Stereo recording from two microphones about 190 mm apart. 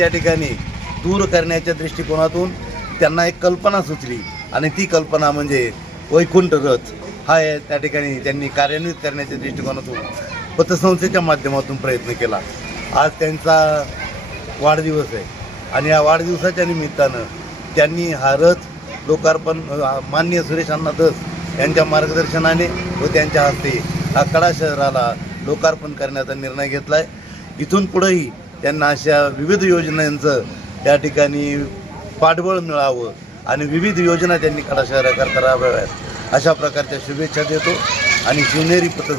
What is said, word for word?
त्या ठिकाणी दूर करण्याच्या दृष्टिकोनातून त्यांना एक कल्पना सुचली आणि ती कल्पना म्हणजे वैकुंठ रथ हा त्या ठिकाणी त्यांनी कार्यान्वित करण्याच्या दृष्टिकोनातून पतसंस्थेच्या माध्यमातून प्रयत्न केला। आज त्यांचा वाढदिवस आहे आणि या वाढदिवसाच्या निमित्तानं त्यांनी हा रथ लोकार्पण माननीय सुरेश अण्णा धस यांच्या मार्गदर्शनाने व त्यांच्या हस्ते हा कडा शहराला लोकार्पण करण्याचा निर्णय घेतला आहे। इथून पुढेही त्यांना अशा विविध योजनांचं त्या ठिकाणी पाठबळ मिळावं आणि विविध योजना त्यांनी कडा शहराकरता राबवाव्यात अशा प्रकारच्या शुभेच्छा देतो आणि शिवनेरी पत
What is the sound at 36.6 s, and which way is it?
Speech, 30° left (ahead or behind).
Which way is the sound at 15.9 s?
30° left (ahead or behind).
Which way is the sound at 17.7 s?
30° left (ahead or behind).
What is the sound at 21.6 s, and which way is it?
Speech, 35° left (ahead or behind).